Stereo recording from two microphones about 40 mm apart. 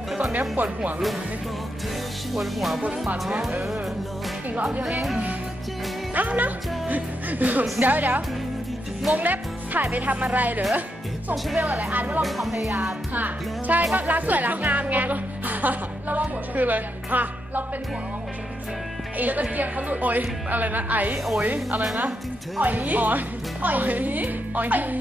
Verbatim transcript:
คือตอนนี้ปวดหัวรู้ไหมปวดหัวปวดฟันเนี่ยเอออีกรอบเดียวเองเอานะเดี๋ยวเดี๋ยววงเล็บถ่ายไปทำอะไรเหรอส่งพี่เบลอะไรอ่านว่าเรามีความพยายามค่ะใช่ก็รักสวยรักงามไงระวังหัวชนคืออะไรค่ะเราเป็นหัวระวังหัวชนเทียมเดี๋ยวตะเกียงเขาหลุดโอ้ยอะไรนะไอ้โอ้ยอะไรนะอ๋อยอ๋อยอ๋อยอ๋อย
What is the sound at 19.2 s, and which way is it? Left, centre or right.
A woman's voice, right.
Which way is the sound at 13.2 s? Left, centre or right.
Right.